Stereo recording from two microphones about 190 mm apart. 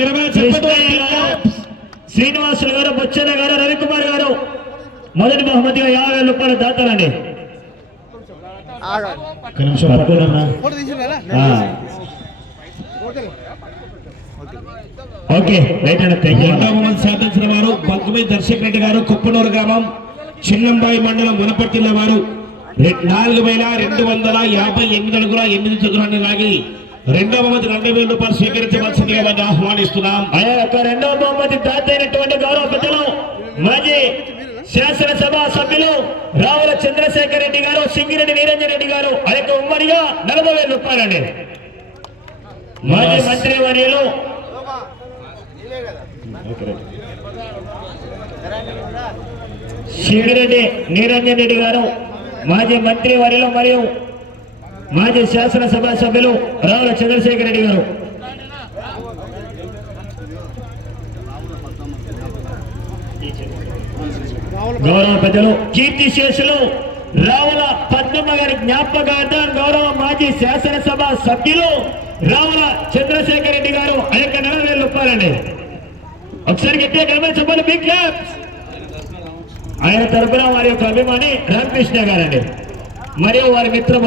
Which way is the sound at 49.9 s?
45° right (ahead or behind).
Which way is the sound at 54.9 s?
50° right (ahead or behind).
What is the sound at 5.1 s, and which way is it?
A man's voice, 50° right (ahead or behind).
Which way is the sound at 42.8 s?
50° right (ahead or behind).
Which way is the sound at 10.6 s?
55° left (ahead or behind).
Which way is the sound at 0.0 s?
50° right (ahead or behind).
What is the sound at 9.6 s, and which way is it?
A man's voice, 45° right (ahead or behind).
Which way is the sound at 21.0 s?
55° right (ahead or behind).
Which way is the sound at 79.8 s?
50° right (ahead or behind).